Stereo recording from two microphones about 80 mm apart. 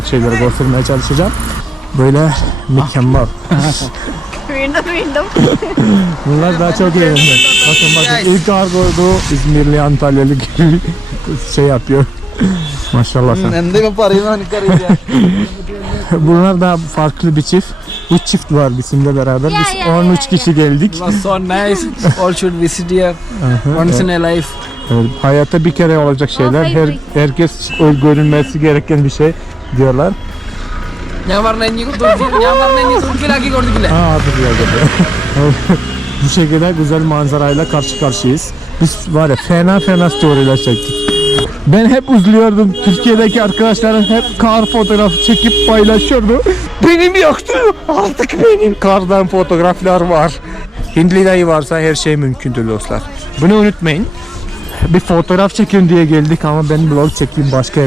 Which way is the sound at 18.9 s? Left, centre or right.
Right.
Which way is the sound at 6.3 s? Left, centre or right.
Centre.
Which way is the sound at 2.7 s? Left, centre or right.
Left.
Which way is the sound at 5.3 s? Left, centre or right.
Right.